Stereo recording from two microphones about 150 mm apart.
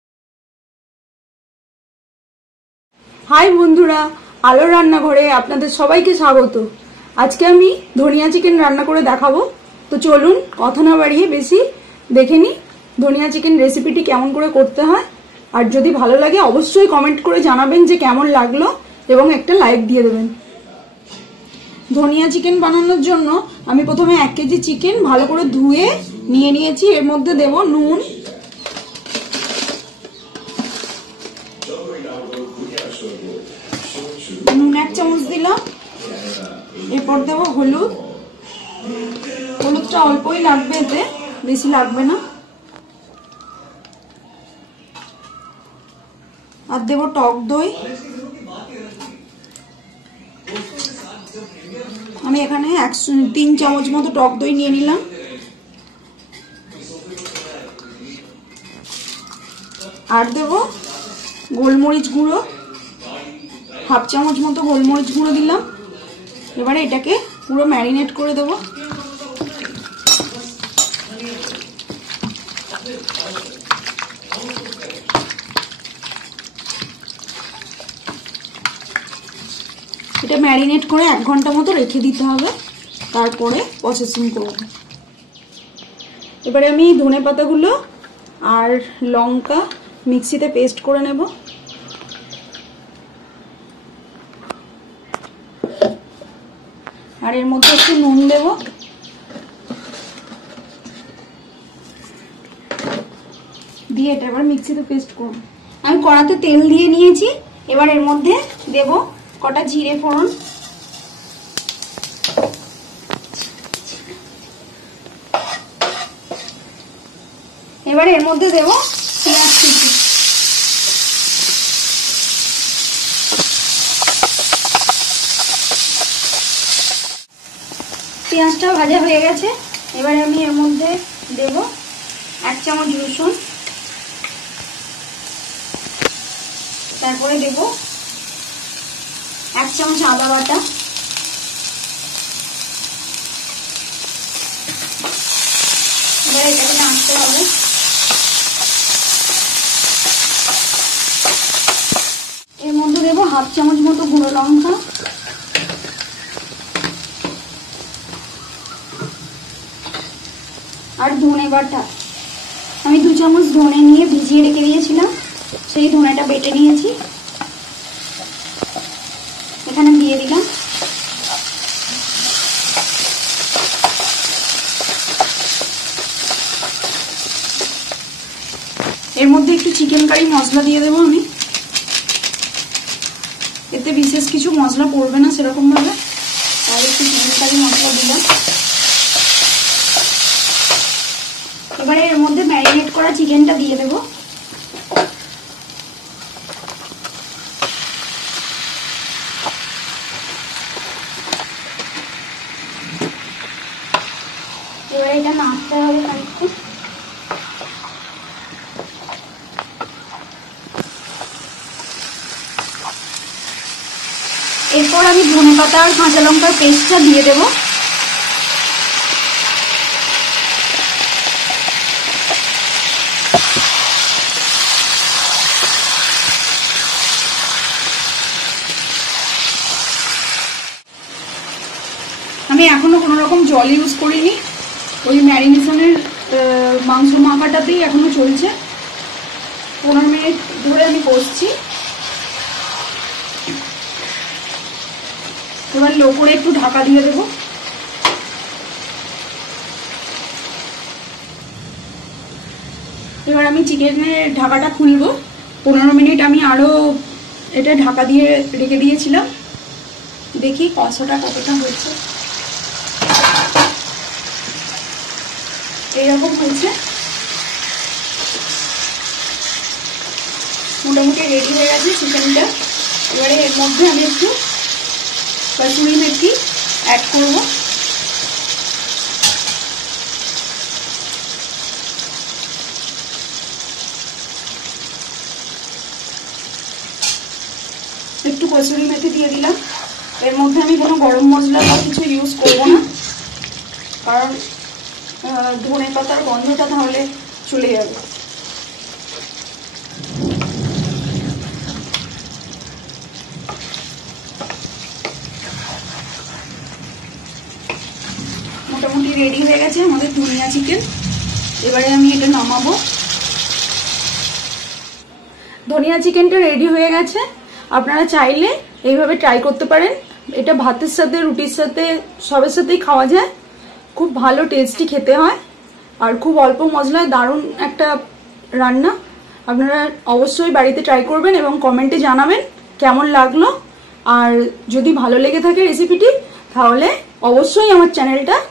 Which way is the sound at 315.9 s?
15° right (ahead or behind).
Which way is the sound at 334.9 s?
15° right (ahead or behind).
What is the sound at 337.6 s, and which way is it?
A woman's voice, 25° right (ahead or behind).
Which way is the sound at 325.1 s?
15° right (ahead or behind).